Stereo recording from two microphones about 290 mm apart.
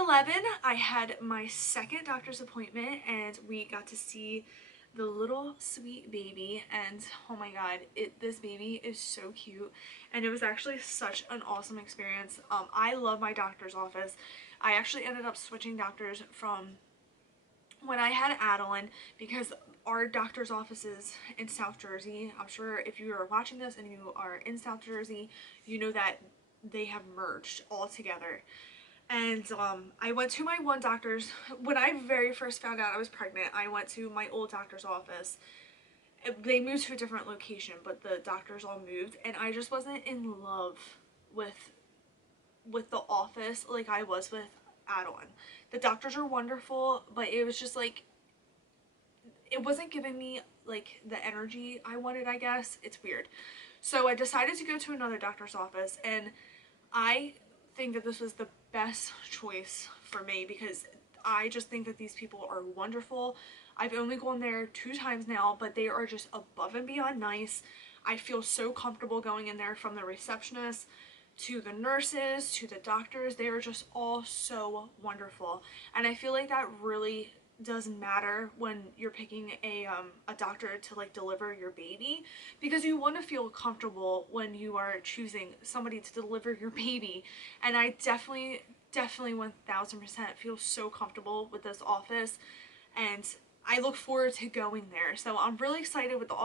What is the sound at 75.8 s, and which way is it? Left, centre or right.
Speech, centre.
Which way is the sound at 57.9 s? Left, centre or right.
Centre.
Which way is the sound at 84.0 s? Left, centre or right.
Left.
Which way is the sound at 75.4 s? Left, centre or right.
Left.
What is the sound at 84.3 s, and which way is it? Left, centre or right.
Speech, centre.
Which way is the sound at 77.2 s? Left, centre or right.
Centre.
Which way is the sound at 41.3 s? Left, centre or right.
Centre.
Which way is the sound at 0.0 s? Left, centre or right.
Centre.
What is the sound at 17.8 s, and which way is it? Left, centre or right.
Speech, centre.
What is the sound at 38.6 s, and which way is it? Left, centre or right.
Speech, centre.